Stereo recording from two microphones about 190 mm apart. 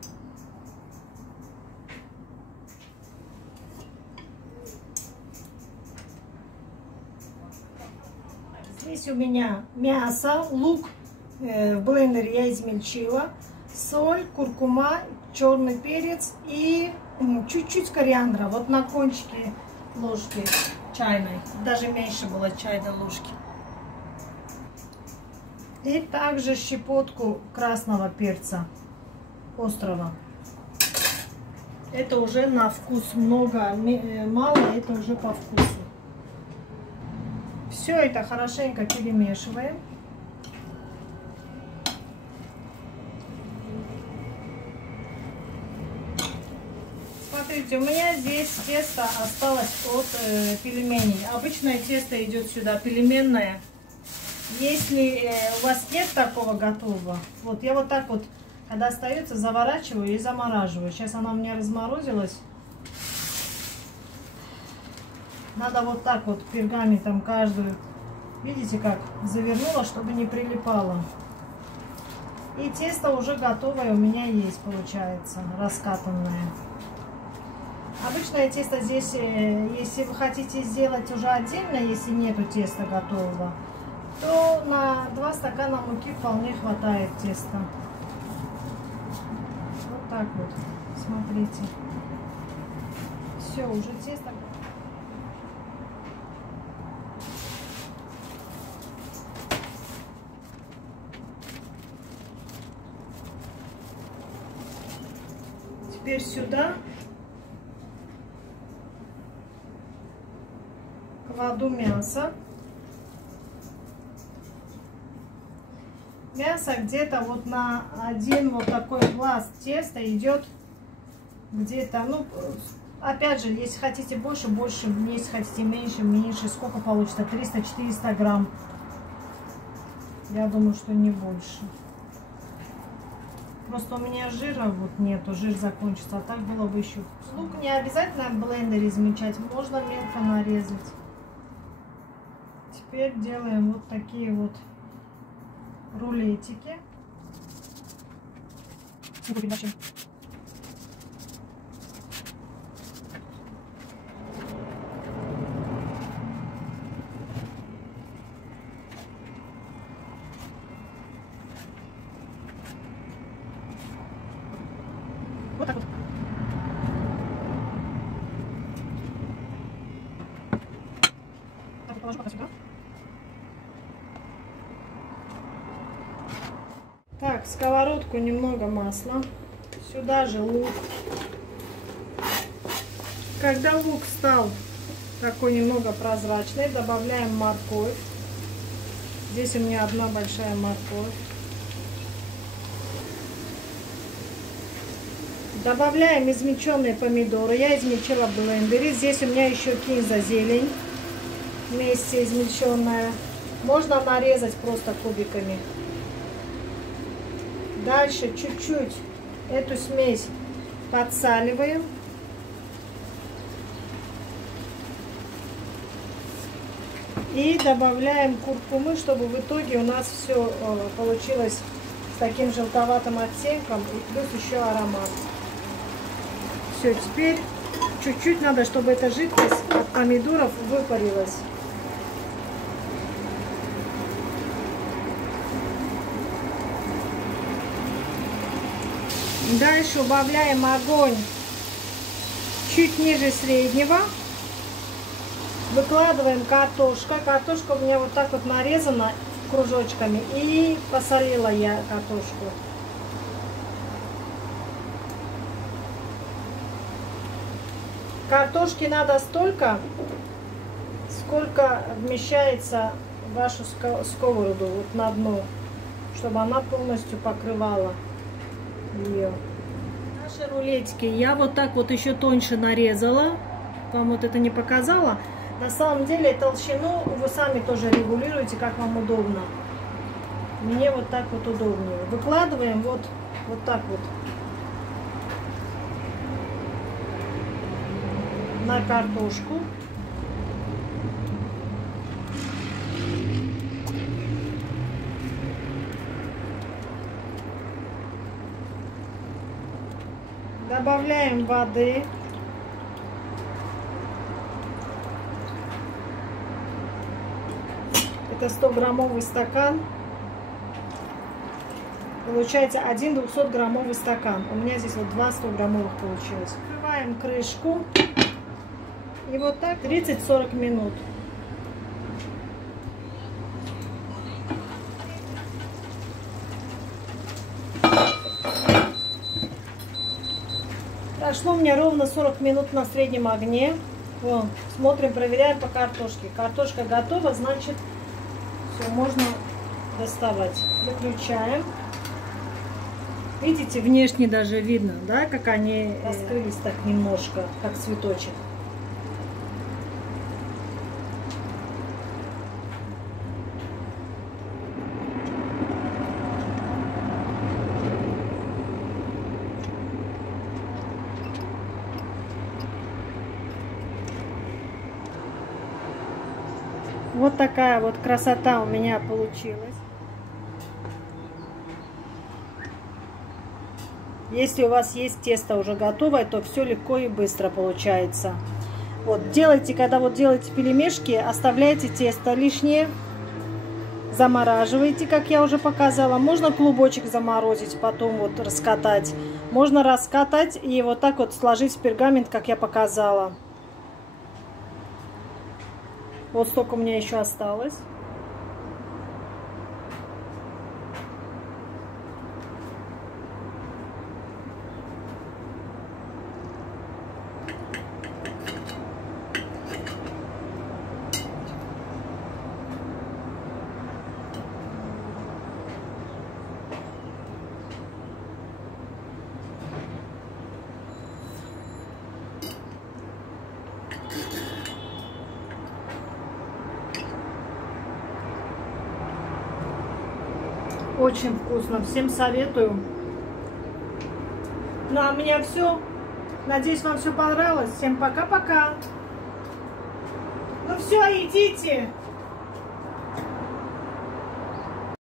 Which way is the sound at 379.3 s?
Centre (ahead or behind).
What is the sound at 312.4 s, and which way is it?
A woman's voice, 35° left (ahead or behind).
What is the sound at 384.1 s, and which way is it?
A woman's voice, centre (ahead or behind).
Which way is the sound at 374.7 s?
5° right (ahead or behind).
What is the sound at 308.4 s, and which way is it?
A woman's voice, 35° left (ahead or behind).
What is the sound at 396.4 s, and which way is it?
A woman's voice, 10° right (ahead or behind).